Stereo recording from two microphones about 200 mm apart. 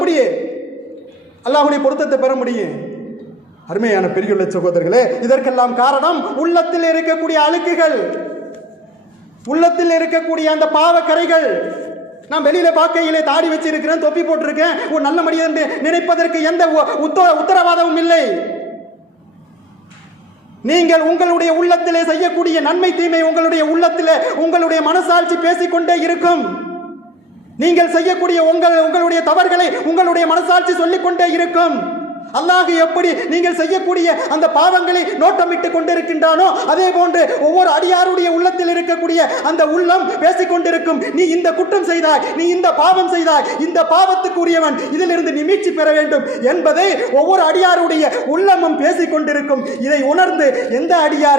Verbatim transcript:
அப்படியே அல்லாஹ்வுடைய பொருத்தத்தை பெற முடியும். அருமையான பெரியவர்களே சகோதரர்களே, இதற்கெல்லாம் காரணம் உள்ளத்தில் இருக்கக்கூடிய அழுக்குகள், உள்ளத்தில் இருக்கக்கூடிய அந்த பாவக்கரைகள். நான் வெளியில பார்க்கையிலே தாடி வச்சிருக்கிறேன், தொப்பி போட்டிருக்கேன், ஒரு நல்ல மனிதன் என்று நினைப்பதற்கு எந்த உத்தரவாதமும் இல்லை. நீங்கள் உங்களுடைய உள்ளத்திலே செய்யக்கூடிய நன்மை தீமை உங்களுடைய உள்ளத்திலே உங்களுடைய மனசாட்சி பேசிக்கொண்டே இருக்கும். நீங்கள் செய்யக்கூடிய உங்கள் உங்களுடைய தவறுகளை உங்களுடைய மனசாட்சி சொல்லிக் கொண்டே இருக்கும். அல்லாஹ் எப்படி நீங்கள் செய்யக்கூடிய அந்த பாவங்களை நோட்டமிட்டு கொண்டிருக்கின்றானோ அதே போன்று ஒவ்வொரு அடியாருடைய உள்ளத்தில் இருக்கக்கூடிய அந்த உள்ளம் பேசிக் கொண்டிருக்கும். நீ இந்த குற்றம் செய்தாய், நீ இந்த பாவம் செய்தாய், இந்த பாவத்துக்குரியவன், இதிலிருந்து நீ மீட்சி பெற வேண்டும் என்பதை ஒவ்வொரு அடியாருடைய உள்ளமும் பேசிக் கொண்டிருக்கும். இதை உணர்ந்து எந்த அடியார்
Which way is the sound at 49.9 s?
15° left (ahead or behind).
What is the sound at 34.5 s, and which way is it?
A man's voice, 20° left (ahead or behind).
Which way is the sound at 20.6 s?
15° left (ahead or behind).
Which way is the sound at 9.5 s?
15° left (ahead or behind).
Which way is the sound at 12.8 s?
15° left (ahead or behind).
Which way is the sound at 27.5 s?
15° left (ahead or behind).